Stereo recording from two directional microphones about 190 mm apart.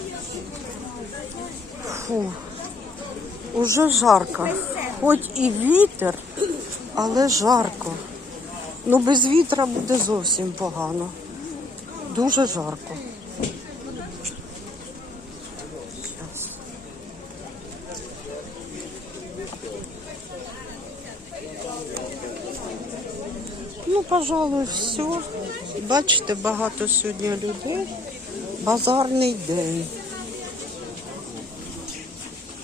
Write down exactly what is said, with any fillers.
Фу, уже жарко. Хоч і вітер, але жарко. Ну, без вітра буде зовсім погано. Дуже жарко. Ну, пожалуй, все. Бачите, багато сьогодні людей. Базарний день.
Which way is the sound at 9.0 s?
25° right (ahead or behind).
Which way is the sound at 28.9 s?
30° right (ahead or behind).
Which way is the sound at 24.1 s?
30° right (ahead or behind).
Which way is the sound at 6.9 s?
20° right (ahead or behind).